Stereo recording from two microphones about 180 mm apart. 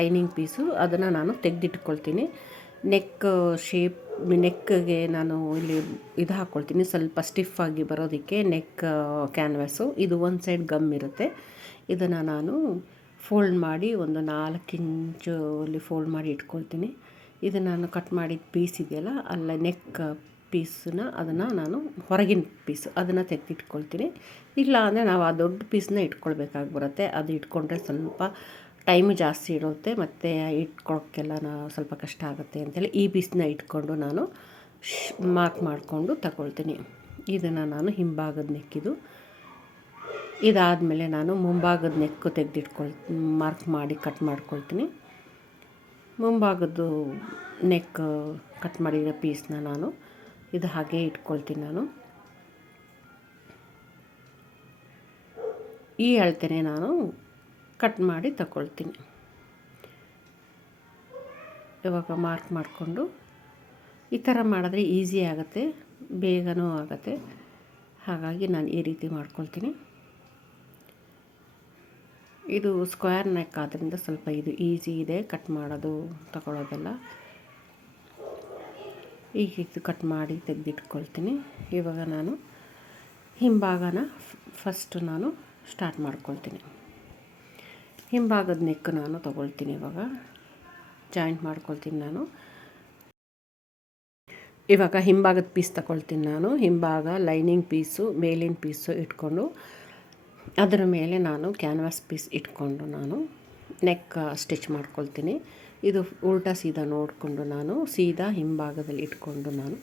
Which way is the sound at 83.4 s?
15° left (ahead or behind).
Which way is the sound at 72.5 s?
5° left (ahead or behind).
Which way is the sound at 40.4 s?
5° left (ahead or behind).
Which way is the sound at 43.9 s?
5° left (ahead or behind).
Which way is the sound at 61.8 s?
5° left (ahead or behind).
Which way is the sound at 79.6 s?
10° left (ahead or behind).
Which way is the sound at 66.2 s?
5° left (ahead or behind).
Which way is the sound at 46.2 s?
10° left (ahead or behind).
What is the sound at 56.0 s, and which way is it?
A woman's voice, 5° left (ahead or behind).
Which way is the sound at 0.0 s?
5° left (ahead or behind).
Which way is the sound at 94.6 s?
5° left (ahead or behind).